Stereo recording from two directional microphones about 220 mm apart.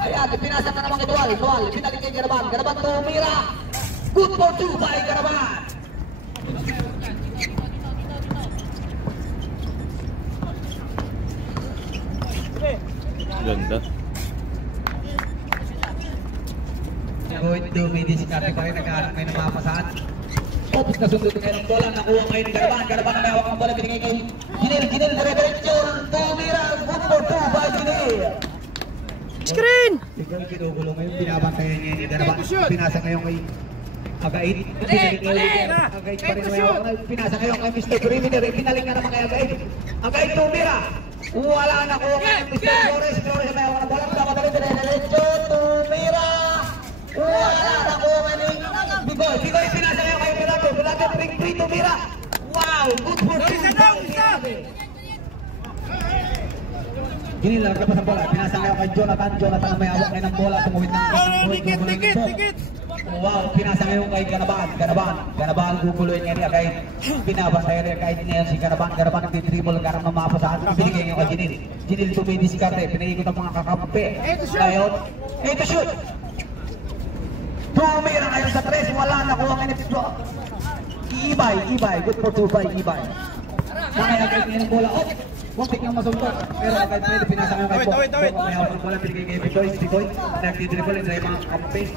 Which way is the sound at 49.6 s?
45° right (ahead or behind).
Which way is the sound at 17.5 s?
45° right (ahead or behind).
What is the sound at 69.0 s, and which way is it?
A man's voice, 20° right (ahead or behind).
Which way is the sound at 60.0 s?
20° right (ahead or behind).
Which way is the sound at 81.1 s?
15° right (ahead or behind).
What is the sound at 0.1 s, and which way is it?
Speech, 25° right (ahead or behind).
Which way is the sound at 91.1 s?
45° right (ahead or behind).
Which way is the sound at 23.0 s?
40° right (ahead or behind).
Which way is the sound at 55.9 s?
35° right (ahead or behind).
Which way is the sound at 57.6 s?
40° right (ahead or behind).